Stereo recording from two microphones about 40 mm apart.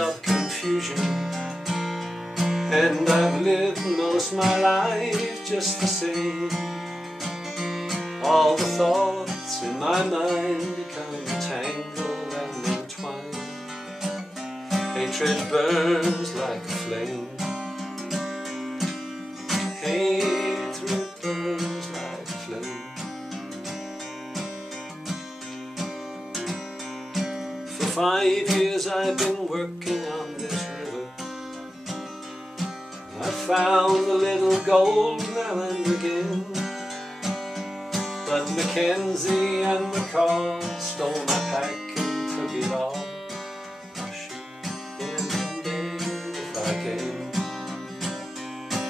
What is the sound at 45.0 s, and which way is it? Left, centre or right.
Music, centre.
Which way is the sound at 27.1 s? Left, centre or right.
Centre.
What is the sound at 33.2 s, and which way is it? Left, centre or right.
Music, centre.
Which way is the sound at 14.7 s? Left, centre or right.
Centre.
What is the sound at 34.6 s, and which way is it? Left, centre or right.
Music, centre.